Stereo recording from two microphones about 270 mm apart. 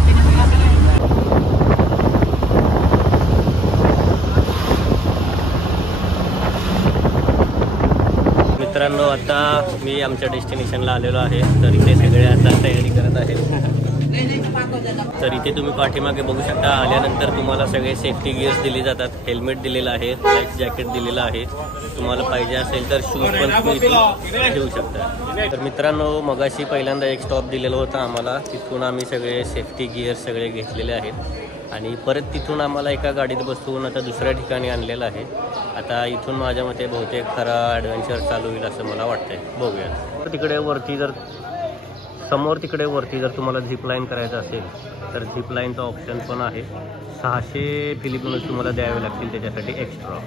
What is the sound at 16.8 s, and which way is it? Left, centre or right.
A man's voice, centre.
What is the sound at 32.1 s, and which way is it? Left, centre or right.
A man's voice, centre.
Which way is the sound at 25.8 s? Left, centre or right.
Centre.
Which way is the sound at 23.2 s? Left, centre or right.
Left.